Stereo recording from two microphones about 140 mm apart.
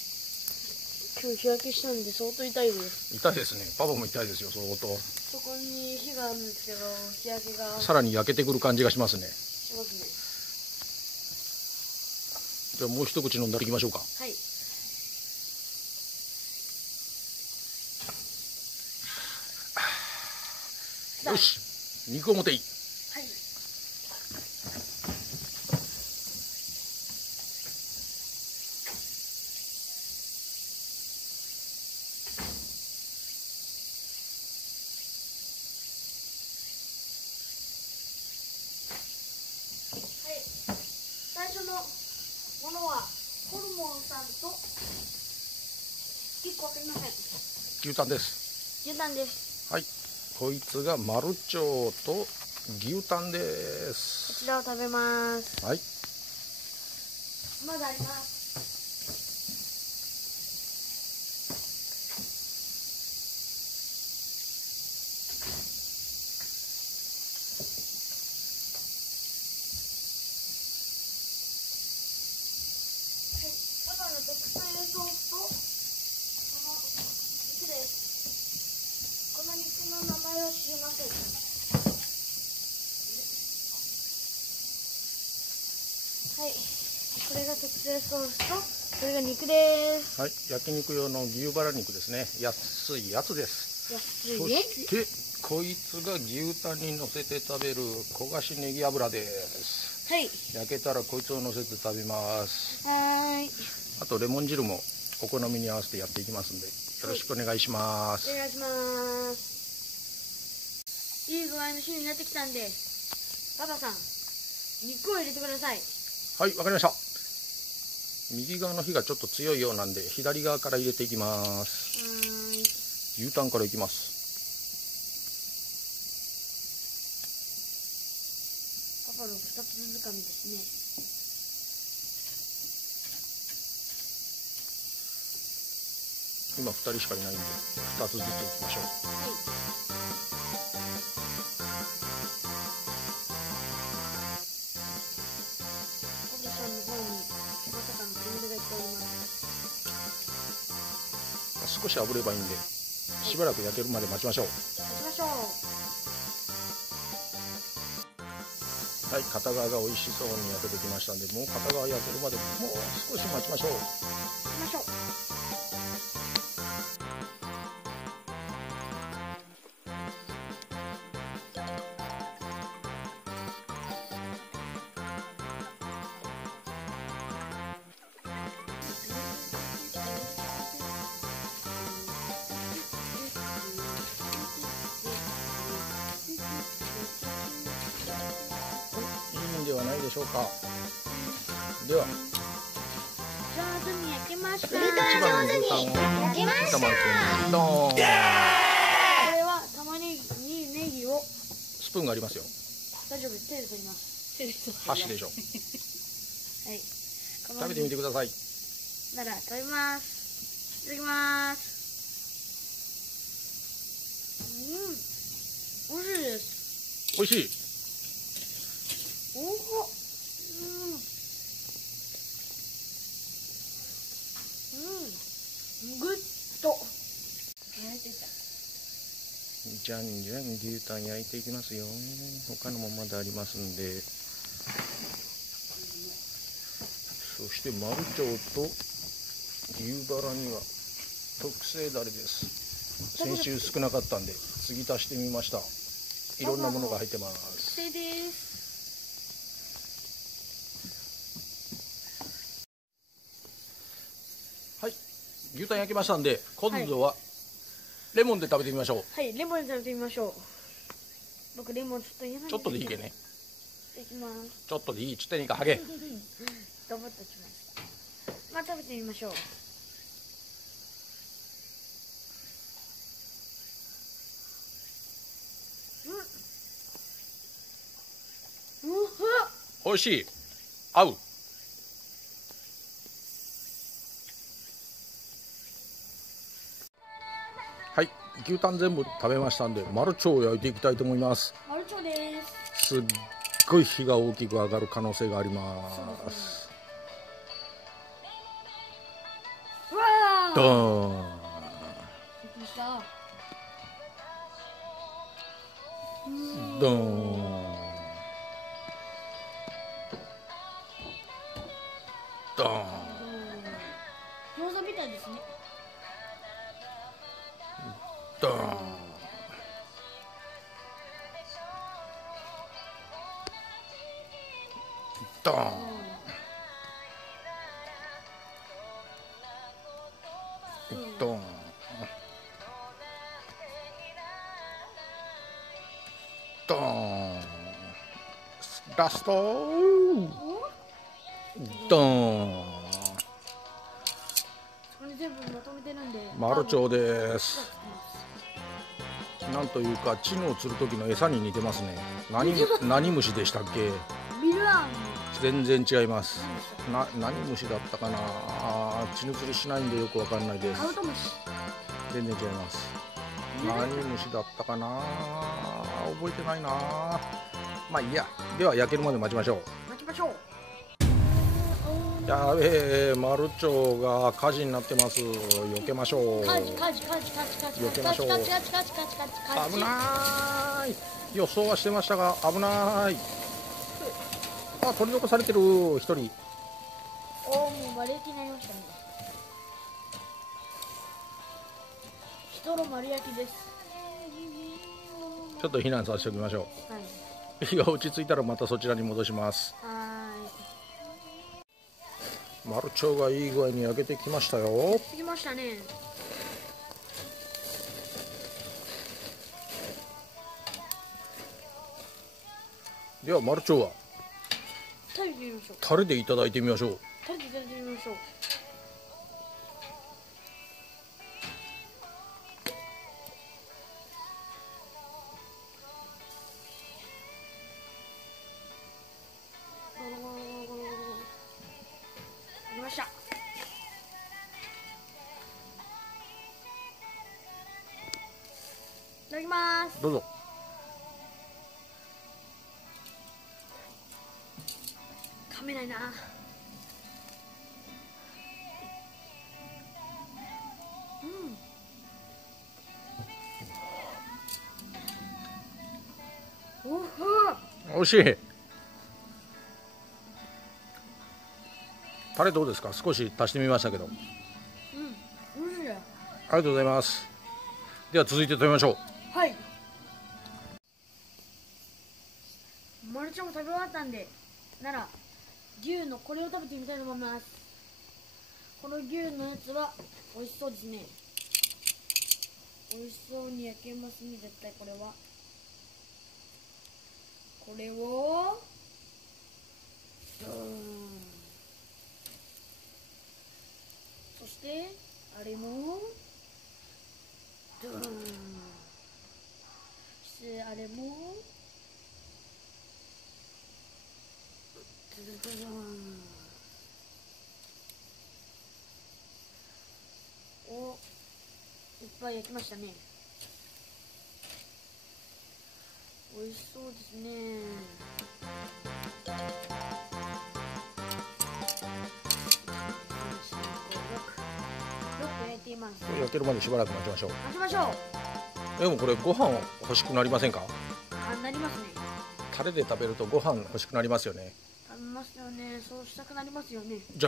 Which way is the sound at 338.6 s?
15° right (ahead or behind).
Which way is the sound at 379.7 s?
10° right (ahead or behind).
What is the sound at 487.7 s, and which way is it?
Speech, 65° right (ahead or behind).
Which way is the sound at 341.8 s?
10° right (ahead or behind).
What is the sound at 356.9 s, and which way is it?
Speech, centre (ahead or behind).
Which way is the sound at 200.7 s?
Centre (ahead or behind).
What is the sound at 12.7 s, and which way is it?
Speech, centre (ahead or behind).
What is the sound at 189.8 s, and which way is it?
Speech, centre (ahead or behind).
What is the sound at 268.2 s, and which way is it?
Cricket, centre (ahead or behind).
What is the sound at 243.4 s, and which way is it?
Cricket, 15° right (ahead or behind).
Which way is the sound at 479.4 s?
45° right (ahead or behind).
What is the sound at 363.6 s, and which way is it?
Speech, centre (ahead or behind).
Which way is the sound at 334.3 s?
10° left (ahead or behind).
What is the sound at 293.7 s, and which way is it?
Speech, 30° right (ahead or behind).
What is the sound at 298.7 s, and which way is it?
Music, 45° left (ahead or behind).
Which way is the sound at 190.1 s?
Centre (ahead or behind).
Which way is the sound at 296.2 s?
30° right (ahead or behind).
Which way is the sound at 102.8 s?
70° left (ahead or behind).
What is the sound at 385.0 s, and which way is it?
Speech, 25° right (ahead or behind).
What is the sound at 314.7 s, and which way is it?
Music, 50° right (ahead or behind).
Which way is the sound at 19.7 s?
Centre (ahead or behind).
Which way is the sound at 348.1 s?
Centre (ahead or behind).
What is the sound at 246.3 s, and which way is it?
Cricket, 20° right (ahead or behind).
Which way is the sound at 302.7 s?
45° right (ahead or behind).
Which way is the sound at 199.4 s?
10° right (ahead or behind).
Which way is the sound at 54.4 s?
25° left (ahead or behind).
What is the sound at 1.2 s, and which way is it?
Speech, 45° left (ahead or behind).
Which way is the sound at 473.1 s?
Centre (ahead or behind).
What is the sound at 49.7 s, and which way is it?
Insect, 15° right (ahead or behind).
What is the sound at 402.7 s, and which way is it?
Speech, 10° right (ahead or behind).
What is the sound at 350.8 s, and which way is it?
Speech, centre (ahead or behind).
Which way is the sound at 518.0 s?
Centre (ahead or behind).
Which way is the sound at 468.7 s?
15° right (ahead or behind).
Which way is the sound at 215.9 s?
10° left (ahead or behind).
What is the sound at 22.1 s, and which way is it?
Speech, centre (ahead or behind).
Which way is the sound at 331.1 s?
15° right (ahead or behind).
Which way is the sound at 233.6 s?
5° left (ahead or behind).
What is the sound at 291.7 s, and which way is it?
Music, 45° right (ahead or behind).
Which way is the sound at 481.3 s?
80° right.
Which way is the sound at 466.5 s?
5° right (ahead or behind).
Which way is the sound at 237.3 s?
Centre (ahead or behind).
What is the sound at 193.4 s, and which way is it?
Music, centre (ahead or behind).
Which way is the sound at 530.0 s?
5° right (ahead or behind).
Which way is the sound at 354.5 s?
25° right (ahead or behind).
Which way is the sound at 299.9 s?
20° right (ahead or behind).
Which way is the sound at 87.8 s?
Centre (ahead or behind).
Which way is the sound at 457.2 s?
10° left (ahead or behind).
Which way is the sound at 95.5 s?
Centre (ahead or behind).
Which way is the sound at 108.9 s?
15° left (ahead or behind).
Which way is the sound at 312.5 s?
15° right (ahead or behind).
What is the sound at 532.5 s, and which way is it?
Speech, 35° right (ahead or behind).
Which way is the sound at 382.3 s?
5° right (ahead or behind).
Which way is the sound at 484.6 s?
65° right (ahead or behind).